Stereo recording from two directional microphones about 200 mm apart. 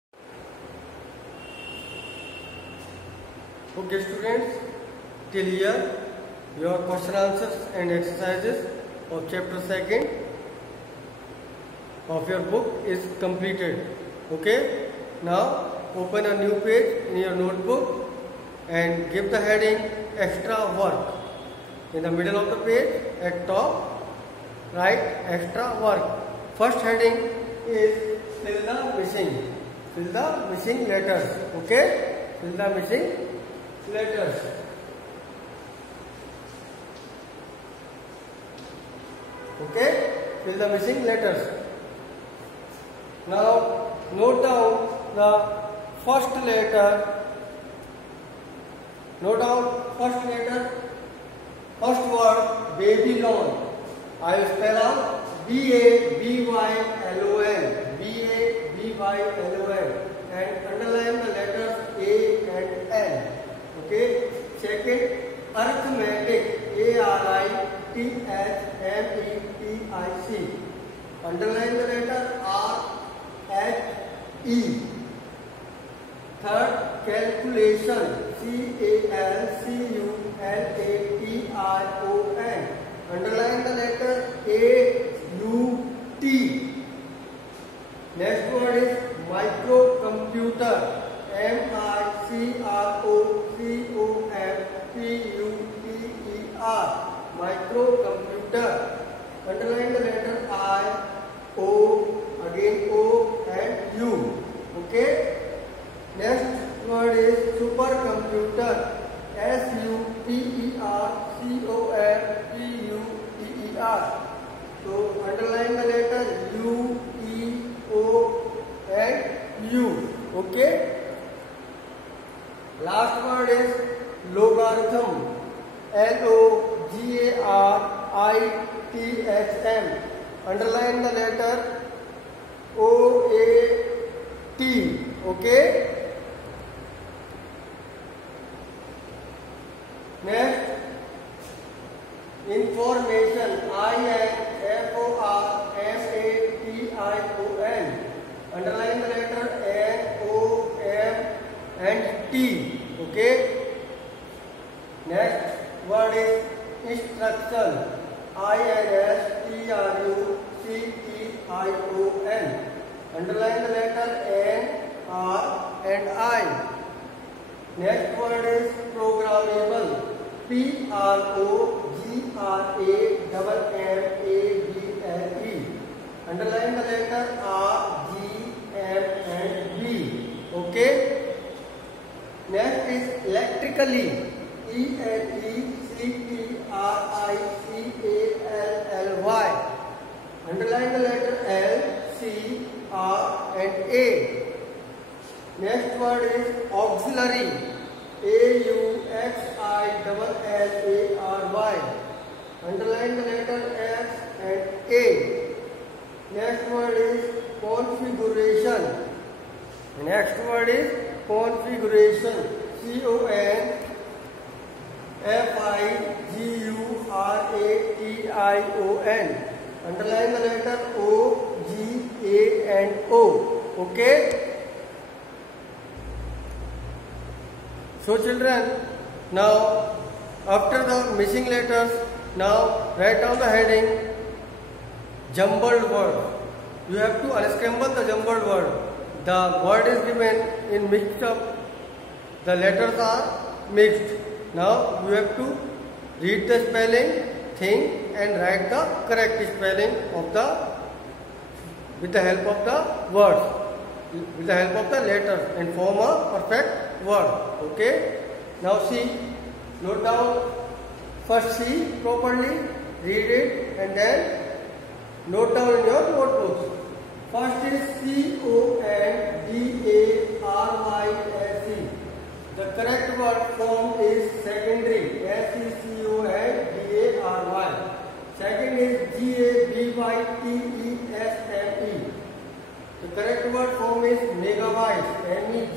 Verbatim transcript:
Okay students, till here your question answers and exercises of chapter second of your book is completed. Okay, now open a new page in your notebook and give the heading extra work. In the middle of the page at top write extra work. First heading is fill the missing. Fill the missing letters. Okay, fill the missing letters. Okay, fill the missing letters. Now note down the first letter. Note down first letter. First word Babylon. I will spell out B A B Y L O N. B A B Y L O N. And underline the letters A and N. Okay. Second, arithmetic. A R I T H M E T I C. Underline the letter R H E. Third, calculation. C A L C U L A T I O N. Underline the letter A U T. Next word is microcomputer. M I C R O C O M P U T E R. Microcomputer. Underline the letter I, O, again O and U. Okay. Next word is supercomputer. S U P E R C O M P U T E R. So underline the letter U, E, O and U. Okay. Last word is logarithm. L O G A R I T H M. Underline the letter O A T. Okay. Next, information. I N F O R M A T I O N. Underline the letter N O M and T. Okay. Next word is instruction. I N S T R U C T I O N. Underline the letter N, R and I. Next word is programmable. P R O G R A M M A B L E. Underline the letter R, G, M and B. Okay. Next is electrically. E L E C T R I C A L L Y. Underline the letter L, C, R and A. Next word is auxiliary. A U X I L L A R Y. Underline the letter X and A. Next word is configuration. Next word is configuration. C O N F I G U R A T I O N. Underline the letter O, G, A and O. Okay. So children, now after the missing letters, now write down the heading jumbled word. You have to unscramble the jumbled word. The word is given in mixed up. The letters are mixed. Now you have to read the spelling, think and write the correct spelling of the with the help of the words, with the help of the letters and form a perfect word. Okay. Now see, note down, first see properly, read it and then note down in your notebooks. First is C O N D A R Y S E. The correct word form is secondary. S E C O N D A R Y. Second is G A B Y T E S M E. The correct word form is megabytes. M E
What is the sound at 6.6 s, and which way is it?
A man's voice, centre (ahead or behind).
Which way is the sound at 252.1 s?
5° left (ahead or behind).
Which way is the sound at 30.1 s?
15° left (ahead or behind).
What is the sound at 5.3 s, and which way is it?
A man's voice, centre (ahead or behind).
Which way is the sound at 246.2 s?
Centre (ahead or behind).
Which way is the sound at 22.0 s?
Centre (ahead or behind).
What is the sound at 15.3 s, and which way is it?
A man's voice, centre (ahead or behind).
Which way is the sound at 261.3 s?
15° left (ahead or behind).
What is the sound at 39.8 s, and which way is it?
A man's voice, 15° left (ahead or behind).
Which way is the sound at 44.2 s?
30° left (ahead or behind).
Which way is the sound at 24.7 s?
5° left (ahead or behind).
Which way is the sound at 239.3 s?
Centre (ahead or behind).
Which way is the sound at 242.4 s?
5° left (ahead or behind).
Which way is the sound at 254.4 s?
5° left (ahead or behind).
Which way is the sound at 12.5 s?
5° left (ahead or behind).